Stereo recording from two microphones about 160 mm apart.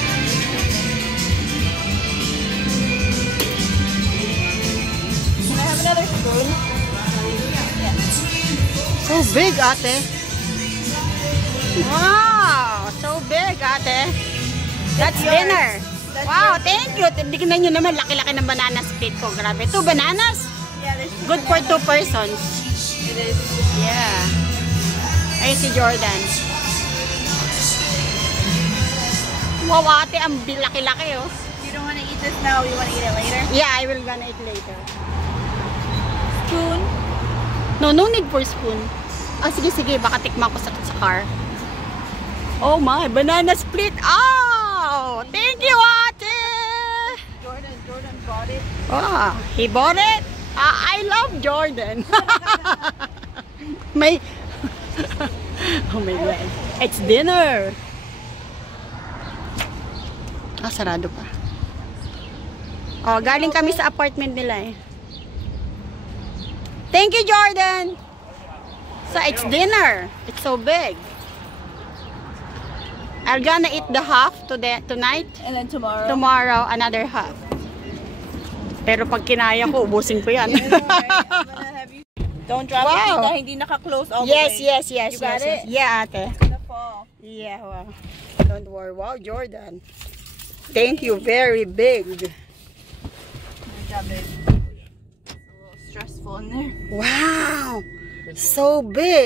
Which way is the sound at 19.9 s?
Centre (ahead or behind).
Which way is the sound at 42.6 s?
5° left (ahead or behind).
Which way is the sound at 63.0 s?
Centre (ahead or behind).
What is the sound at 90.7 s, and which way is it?
Speech, centre (ahead or behind).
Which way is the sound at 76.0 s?
10° left (ahead or behind).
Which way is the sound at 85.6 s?
Centre (ahead or behind).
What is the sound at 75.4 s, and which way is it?
A woman's voice, 35° left (ahead or behind).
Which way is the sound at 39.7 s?
10° left (ahead or behind).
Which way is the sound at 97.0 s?
Centre (ahead or behind).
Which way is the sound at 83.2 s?
30° right (ahead or behind).